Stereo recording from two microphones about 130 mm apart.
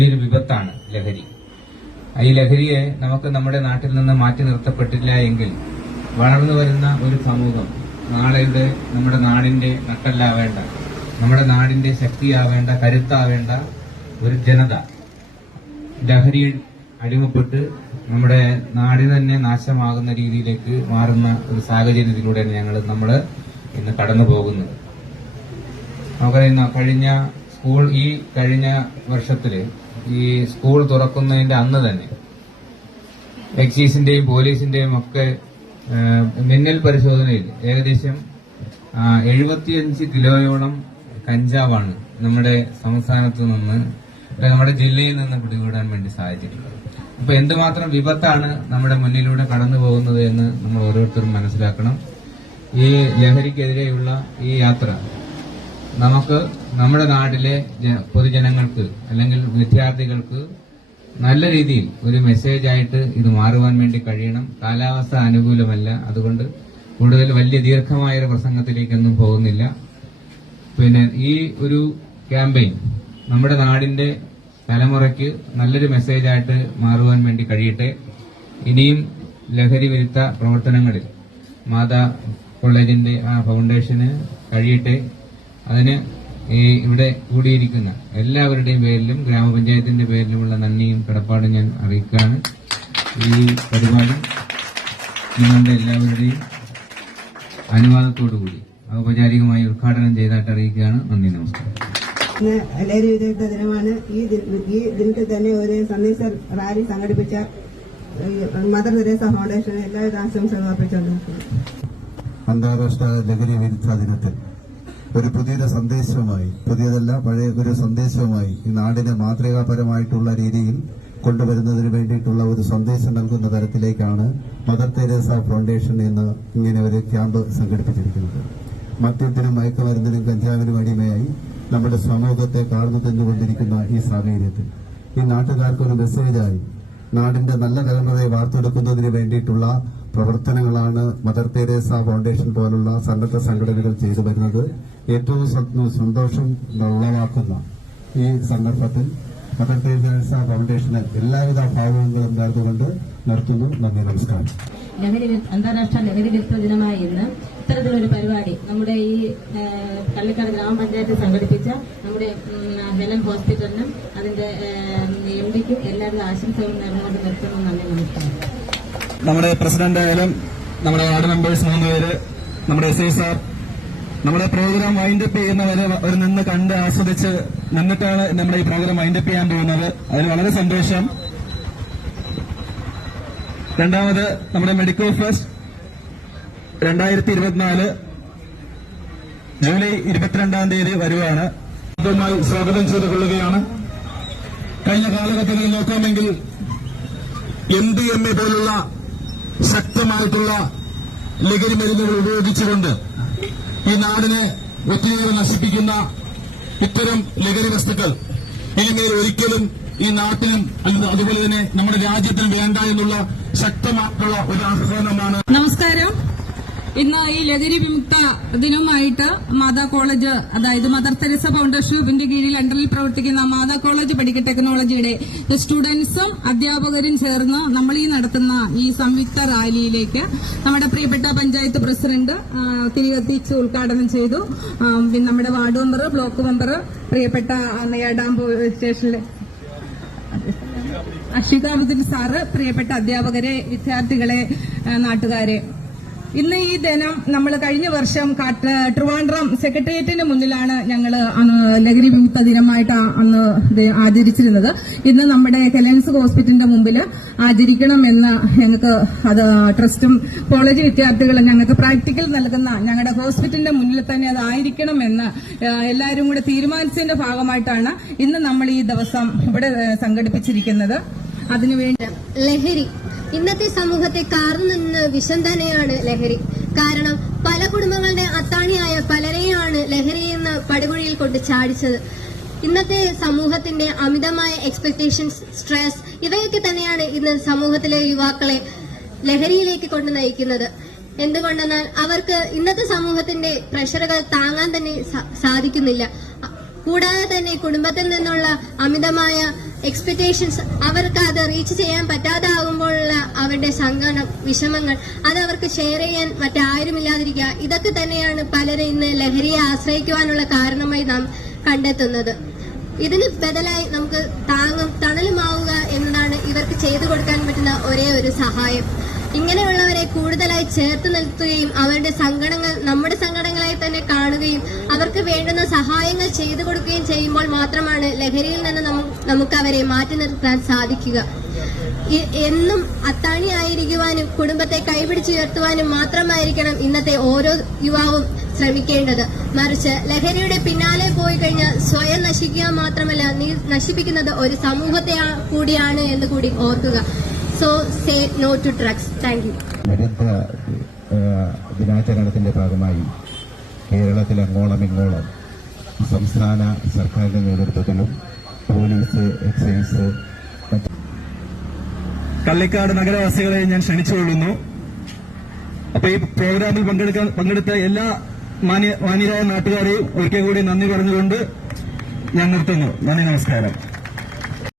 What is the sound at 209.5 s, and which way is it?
A man's voice, 35° left (ahead or behind).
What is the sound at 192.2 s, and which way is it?
A man's voice, centre (ahead or behind).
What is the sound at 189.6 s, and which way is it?
A man's voice, 30° left (ahead or behind).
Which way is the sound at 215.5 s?
50° left (ahead or behind).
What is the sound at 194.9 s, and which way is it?
A man's voice, 15° left (ahead or behind).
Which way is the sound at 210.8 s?
40° left (ahead or behind).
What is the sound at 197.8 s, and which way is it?
A man's voice, 25° left (ahead or behind).